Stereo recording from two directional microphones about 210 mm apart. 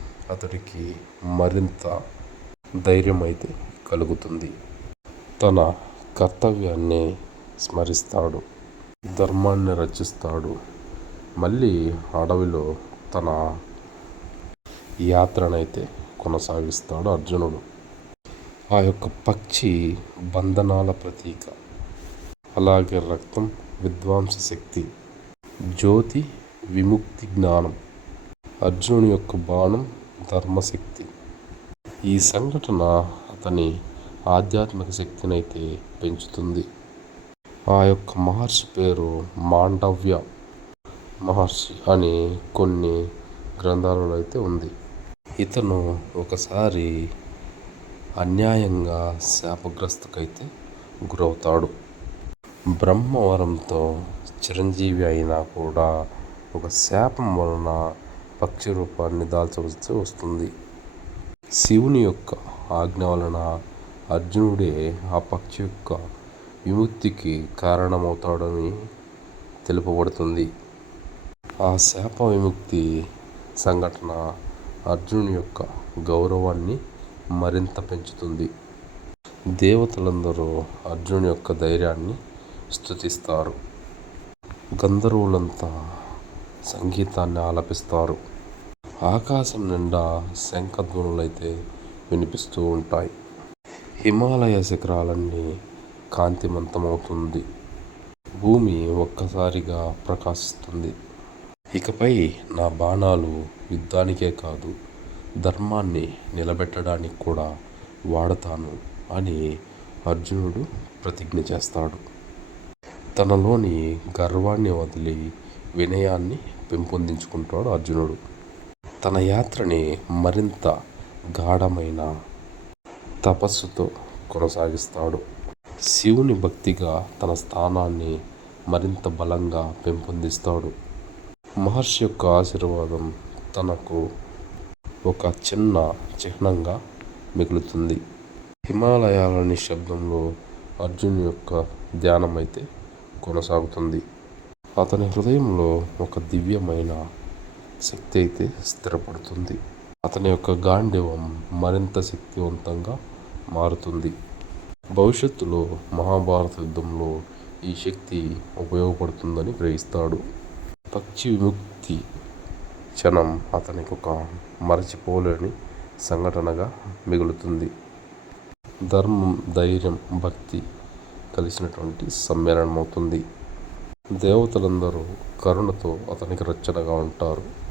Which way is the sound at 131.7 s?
30° right (ahead or behind).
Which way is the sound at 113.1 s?
30° right (ahead or behind).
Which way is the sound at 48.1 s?
30° right (ahead or behind).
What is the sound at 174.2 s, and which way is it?
Speech, 25° right (ahead or behind).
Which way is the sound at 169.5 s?
25° right (ahead or behind).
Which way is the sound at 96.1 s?
20° right (ahead or behind).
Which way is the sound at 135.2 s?
30° right (ahead or behind).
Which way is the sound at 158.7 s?
25° right (ahead or behind).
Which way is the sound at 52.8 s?
30° right (ahead or behind).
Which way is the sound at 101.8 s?
35° right (ahead or behind).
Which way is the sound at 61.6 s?
25° right (ahead or behind).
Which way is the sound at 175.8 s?
20° right (ahead or behind).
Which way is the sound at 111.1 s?
25° right (ahead or behind).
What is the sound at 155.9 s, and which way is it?
Speech, 25° right (ahead or behind).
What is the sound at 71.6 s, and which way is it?
Speech, 30° right (ahead or behind).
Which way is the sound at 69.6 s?
20° right (ahead or behind).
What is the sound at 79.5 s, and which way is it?
Speech, 30° right (ahead or behind).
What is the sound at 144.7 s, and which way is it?
Speech, 25° right (ahead or behind).